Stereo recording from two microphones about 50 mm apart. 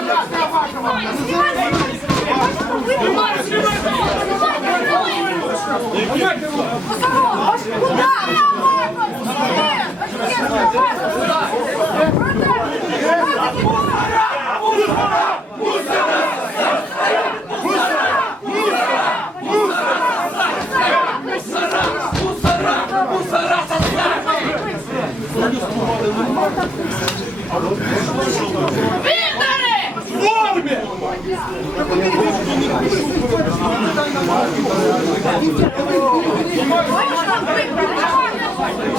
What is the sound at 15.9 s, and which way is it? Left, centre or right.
Battle cry, left.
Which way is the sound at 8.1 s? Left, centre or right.
Left.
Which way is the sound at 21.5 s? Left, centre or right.
Left.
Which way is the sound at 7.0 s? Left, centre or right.
Left.